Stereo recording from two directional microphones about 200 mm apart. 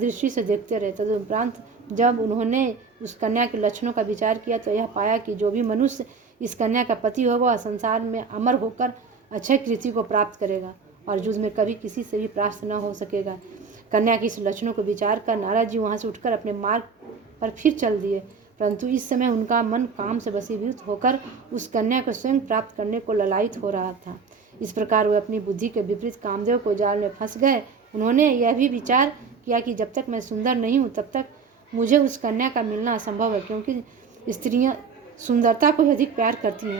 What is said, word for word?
दृष्टि से देखते रहे। तदुपरांत जब उन्होंने उस कन्या के लक्षणों का विचार किया तो यह पाया कि जो भी मनुष्य इस कन्या का पति हो वह संसार में अमर होकर अक्षय कीर्ति को प्राप्त करेगा और युद्ध में कभी किसी से भी परास्त न हो सकेगा। कन्या के इस लक्षणों को विचार कर नारद जी वहाँ से उठकर अपने मार्ग पर फिर चल दिए, परंतु इस समय उनका मन काम से वशीभूत होकर उस कन्या को स्वयं प्राप्त करने को ललायित हो रहा था। इस प्रकार वे अपनी बुद्धि के विपरीत कामदेव को जाल में फंस गए। उन्होंने यह भी विचार किया कि जब तक मैं सुंदर नहीं हूँ तब तक मुझे उस कन्या का मिलना असंभव है, क्योंकि स्त्रियाँ सुंदरता को अधिक प्यार करती हैं।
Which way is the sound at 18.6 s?
40° right (ahead or behind).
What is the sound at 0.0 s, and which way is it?
A woman's voice, 40° right (ahead or behind).